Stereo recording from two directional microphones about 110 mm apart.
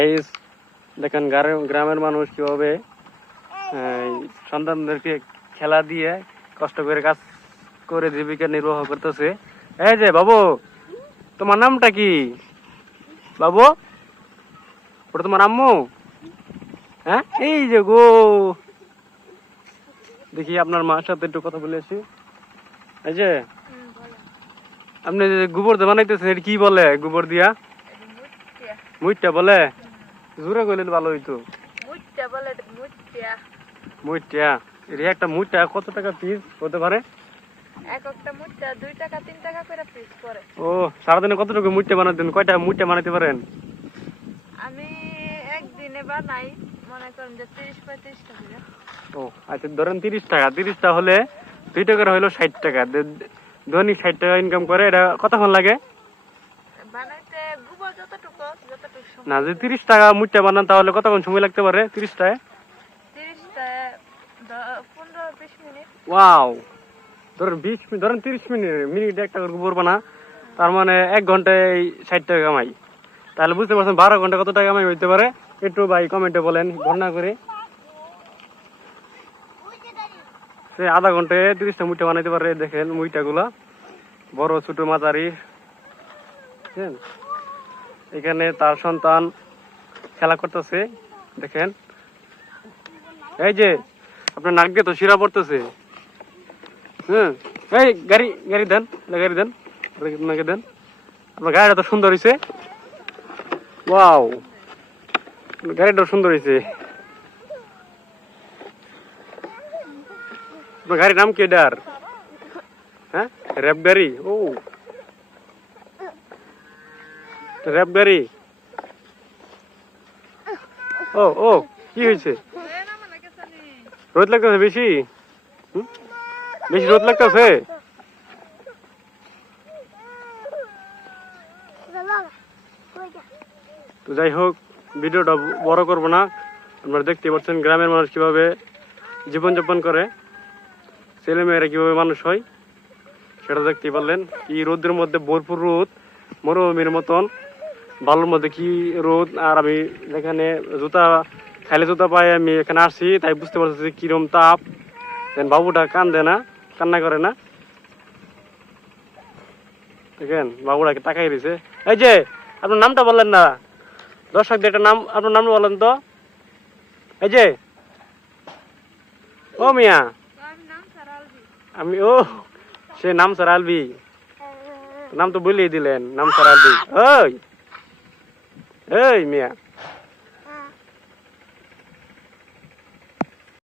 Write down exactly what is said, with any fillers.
দেখেন গ্রামের মানুষ কিভাবে সন্তানদেরকে খেলা দিয়ে কষ্ট করে কাজ করে জীবিকা নির্বাহ করতেছে। এই যে বাবু, তোমার নামটা কি বাবু? ওটা তোমার আম্মু? হ্যাঁ, এই যে গো, দেখি আপনার মার সাথে একটু কথা বলে আসি। এই যে আপনি যে গোবর দিয়ে বানাইতেছেন, এটা কি বলে? গোবর দিয়া মুইটা বলে? জোরে কইলেন ভালো হইতো। মুইটা বলে, মুইটা। মুইটা, এর একটা মুইটা কত টাকা পিস হতে পারে? এক একটা মুইটা দুই টাকা তিন টাকা করে পিস পড়ে। ও, সারাদিনে কতটুকু মুইটা বানাতেন? কয়টা মুইটা বানাতে পারেন? আমি একদিনে বানাই মনে করেন যে ত্রিশ পঁয়ত্রিশ টাকা। ও আচ্ছা, ধরেন তিরিশ টাকা, তিরিশটা হলে দুই টাকা হইলো ষাট টাকা। দৈনিক ষাট টাকা ইনকাম করে। এটা কতক্ষণ লাগে বানাইতে? গোবর যতটুকু যতটুকু না, যদি তিরিশ টাকা মুইটা বানান তাহলে কতক্ষণ সময় লাগতে পারে? তিরিশটায় তিরিশটায় পনেরো বিশ মিনিট। ওয়াও, ধরেন বিশ মিনিট, ধরেন তিরিশ মিনিট মিনিট একটা করে গোবর বানা, তার মানে এক ঘন্টায় ষাট টাকা কামাই। তাহলে বুঝতে পারছেন বারো ঘন্টা কত টাকা কামাই হইতে পারে? একটু ভাই কমেন্টে বলেন, গণনা করে। সে আধা ঘন্টায় তিরিশটা মুইটা বানাইতে পারে। দেখেন মুইটা গুলা বড় ছোট মাঝারি। এখানে তার সন্তান খেলা করতেছে, দেখেন। এই যে আপনার নাক দিয়ে তো শিরা পড়তেছে। হ্যাঁ, এই গাড়ি গাড়ি দেন, গাড়ি দেন, নাকি দেন। আপনার গাড়িটা তো সুন্দর হয়েছে। ওয়াও, গাড়িটা সুন্দর হয়েছে। আপনার গাড়ির নাম কি? এটার হ্যাঁ র্যাপ গাড়ি। ও, র্যাপ গাড়ি। ও ও কি হয়েছে? রোদ লাগতেছে বেশি? বেশি রোদ লাগতেছে? তো যাই হোক, ভিডিওটা বড় করবো না। আপনারা দেখতে পাচ্ছেন গ্রামের মানুষ কিভাবে জীবনযাপন করে, ছেলে মেয়েরা কিভাবে মানুষ হয় সেটা দেখতে পারলেন। কি রোদের মধ্যে ভরপুর রোদ, মরুভূমির মতন বালুর মধ্যে কি রোদ। আর আমি এখানে জুতা খাইলে জুতা পাই আমি এখানে আসছি, তাই বুঝতে পারছি কিরম তাপ। বাবুটা কান্দে না, কান্না করে না। দেখেন বাবুটাকে তাকাই দিছে। এই যে আপনার নামটা বললেন না, দর্শকদের একটা নাম, আপনার নাম বলেন তো। এই যে ও মিয়া, আমি ও সে নাম স্যার আলবি, নাম তো বলেই দিলেন, নাম স্যার আলবি। ওই এই মিয়া,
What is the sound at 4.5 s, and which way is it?
Speech, 20° right (ahead or behind).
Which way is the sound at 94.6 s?
5° right (ahead or behind).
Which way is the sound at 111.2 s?
10° right (ahead or behind).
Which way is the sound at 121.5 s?
15° right (ahead or behind).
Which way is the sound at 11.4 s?
Centre (ahead or behind).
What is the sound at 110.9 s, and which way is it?
A man's voice, 10° left (ahead or behind).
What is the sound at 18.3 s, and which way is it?
Speech, 10° right (ahead or behind).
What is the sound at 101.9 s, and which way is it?
Speech, 30° right (ahead or behind).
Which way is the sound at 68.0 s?
20° right (ahead or behind).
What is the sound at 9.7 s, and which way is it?
Speech, 20° right (ahead or behind).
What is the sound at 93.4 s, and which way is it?
A man's voice, 25° right (ahead or behind).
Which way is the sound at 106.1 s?
15° right (ahead or behind).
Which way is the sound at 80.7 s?
20° right (ahead or behind).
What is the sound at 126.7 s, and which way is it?
Speech, centre (ahead or behind).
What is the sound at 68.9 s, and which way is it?
Speech, 25° right (ahead or behind).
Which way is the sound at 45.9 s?
10° right (ahead or behind).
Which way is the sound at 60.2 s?
15° right (ahead or behind).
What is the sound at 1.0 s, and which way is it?
Speech, 40° right (ahead or behind).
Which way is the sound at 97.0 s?
10° right (ahead or behind).